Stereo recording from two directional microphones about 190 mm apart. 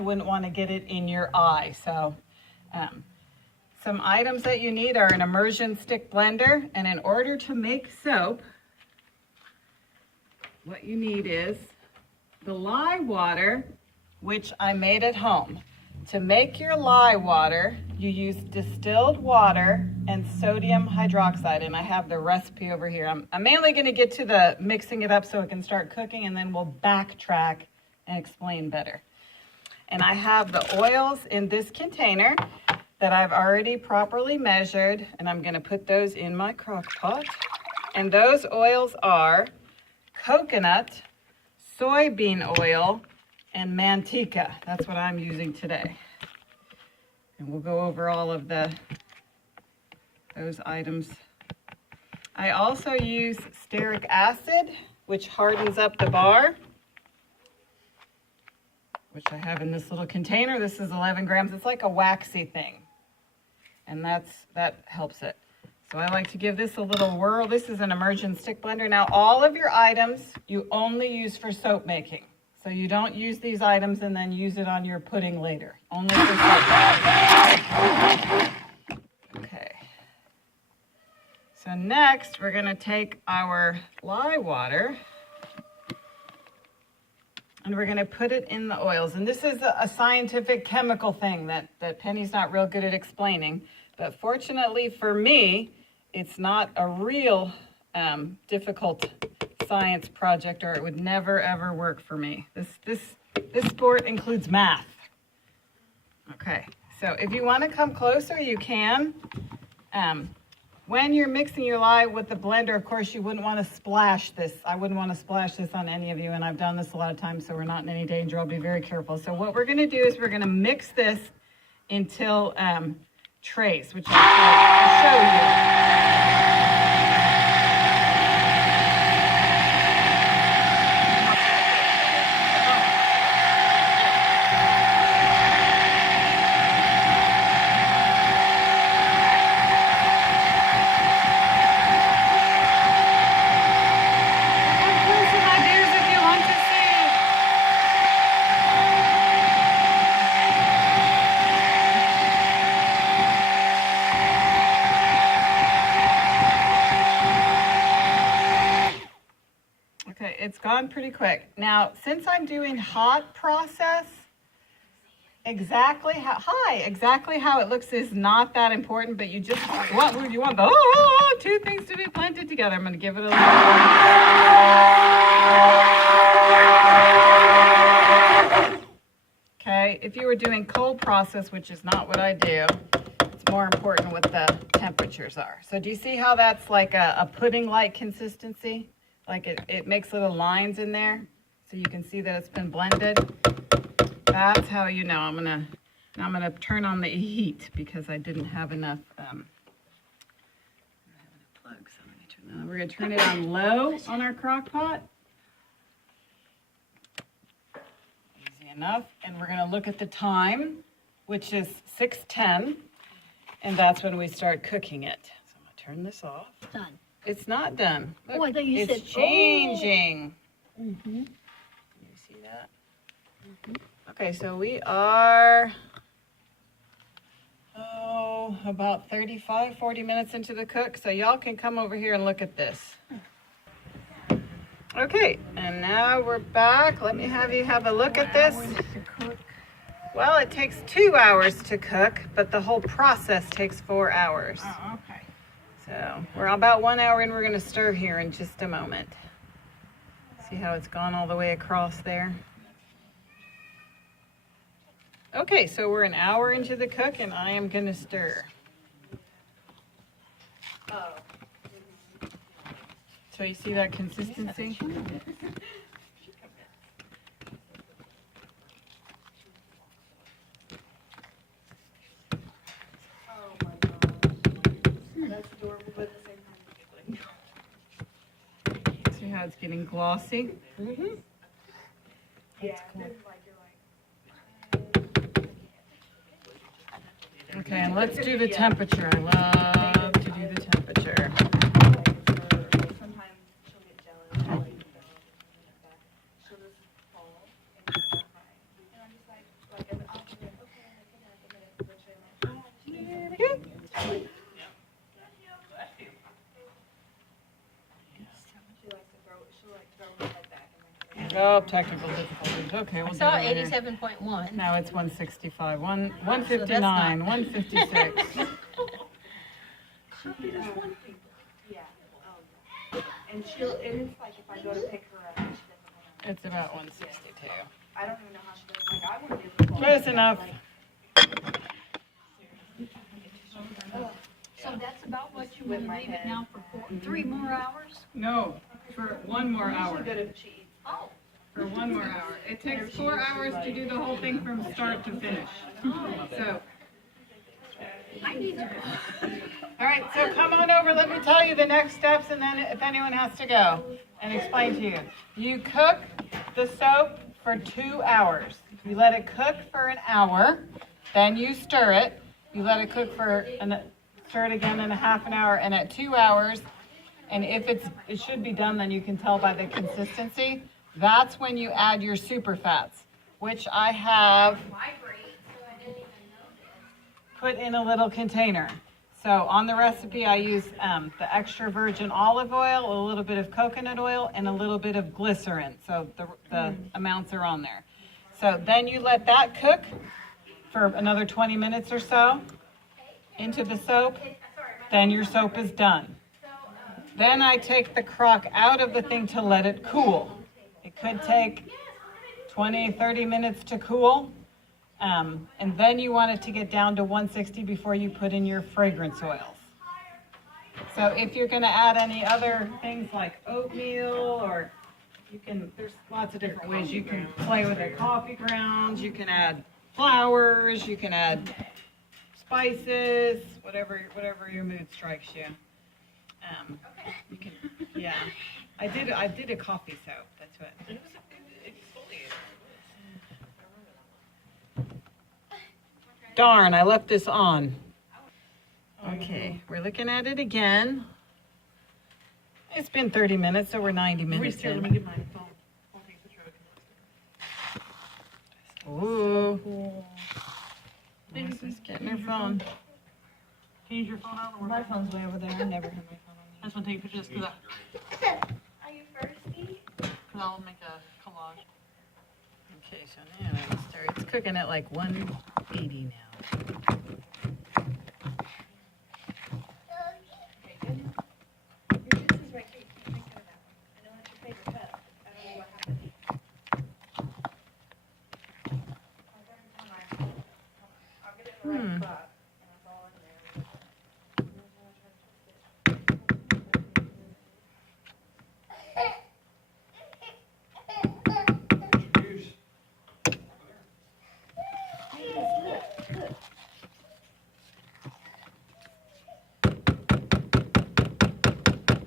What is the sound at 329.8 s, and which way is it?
A woman's voice, 30° left (ahead or behind).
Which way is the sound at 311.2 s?
25° left (ahead or behind).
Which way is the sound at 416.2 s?
45° left (ahead or behind).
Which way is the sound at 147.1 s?
10° right (ahead or behind).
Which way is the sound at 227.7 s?
35° left (ahead or behind).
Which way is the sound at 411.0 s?
25° left (ahead or behind).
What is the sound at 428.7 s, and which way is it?
Speech, 40° left (ahead or behind).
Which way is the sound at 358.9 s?
30° left (ahead or behind).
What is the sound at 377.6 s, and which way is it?
A woman's voice, 35° left (ahead or behind).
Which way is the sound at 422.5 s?
45° left (ahead or behind).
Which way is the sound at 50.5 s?
Centre (ahead or behind).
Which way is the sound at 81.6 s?
5° left (ahead or behind).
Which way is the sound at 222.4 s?
25° left (ahead or behind).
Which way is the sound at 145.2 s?
15° right (ahead or behind).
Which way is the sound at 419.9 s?
35° left (ahead or behind).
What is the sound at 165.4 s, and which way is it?
Speech, 20° left (ahead or behind).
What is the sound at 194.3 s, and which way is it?
Speech, 10° left (ahead or behind).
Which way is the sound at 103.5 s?
Centre (ahead or behind).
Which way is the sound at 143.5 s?
10° right (ahead or behind).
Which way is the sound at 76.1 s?
10° right (ahead or behind).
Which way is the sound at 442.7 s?
25° left (ahead or behind).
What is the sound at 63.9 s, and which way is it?
Speech, 20° left (ahead or behind).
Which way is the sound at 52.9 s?
5° left (ahead or behind).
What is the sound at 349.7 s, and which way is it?
A man's voice, 40° left (ahead or behind).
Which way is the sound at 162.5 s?
15° left (ahead or behind).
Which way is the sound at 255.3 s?
25° left (ahead or behind).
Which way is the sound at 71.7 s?
20° left (ahead or behind).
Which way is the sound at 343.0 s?
25° left (ahead or behind).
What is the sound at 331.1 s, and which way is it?
Mechanisms, 10° right (ahead or behind).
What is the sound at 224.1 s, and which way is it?
Speech, 25° left (ahead or behind).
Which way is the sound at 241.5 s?
15° left (ahead or behind).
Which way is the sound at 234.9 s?
10° left (ahead or behind).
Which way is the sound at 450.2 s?
20° right (ahead or behind).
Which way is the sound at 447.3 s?
15° right (ahead or behind).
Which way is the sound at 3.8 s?
15° left (ahead or behind).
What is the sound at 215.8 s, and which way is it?
A woman's voice, 35° left (ahead or behind).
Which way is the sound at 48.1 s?
Centre (ahead or behind).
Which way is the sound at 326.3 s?
20° left (ahead or behind).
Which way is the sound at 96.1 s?
30° left (ahead or behind).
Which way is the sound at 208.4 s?
25° left (ahead or behind).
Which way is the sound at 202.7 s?
Centre (ahead or behind).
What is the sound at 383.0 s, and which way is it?
A woman's voice, 30° left (ahead or behind).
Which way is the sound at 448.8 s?
20° left (ahead or behind).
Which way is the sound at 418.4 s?
50° left (ahead or behind).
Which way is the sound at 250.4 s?
15° left (ahead or behind).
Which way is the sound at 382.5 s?
30° left (ahead or behind).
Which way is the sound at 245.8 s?
15° left (ahead or behind).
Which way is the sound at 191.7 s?
20° left (ahead or behind).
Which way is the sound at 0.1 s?
30° left (ahead or behind).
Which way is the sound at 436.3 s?
30° left (ahead or behind).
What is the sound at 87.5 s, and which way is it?
Speech, 10° left (ahead or behind).